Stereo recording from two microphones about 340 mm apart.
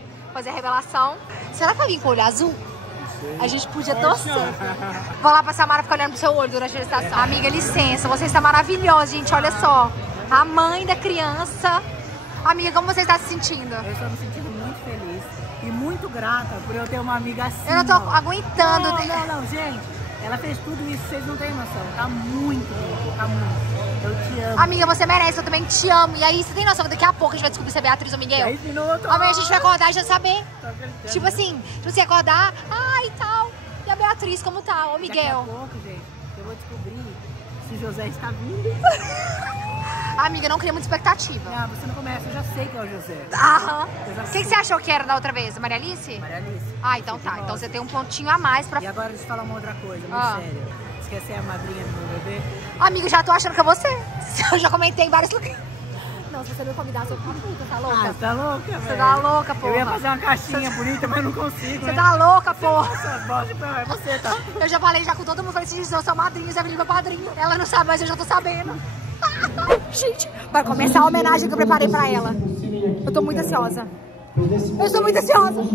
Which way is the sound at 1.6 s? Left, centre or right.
Centre.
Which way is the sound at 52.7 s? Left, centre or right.
Centre.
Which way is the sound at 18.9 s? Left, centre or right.
Centre.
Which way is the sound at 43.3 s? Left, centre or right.
Centre.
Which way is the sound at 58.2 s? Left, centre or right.
Centre.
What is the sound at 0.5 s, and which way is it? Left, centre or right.
A man's voice, centre.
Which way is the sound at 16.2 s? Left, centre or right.
Centre.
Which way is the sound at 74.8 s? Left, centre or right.
Centre.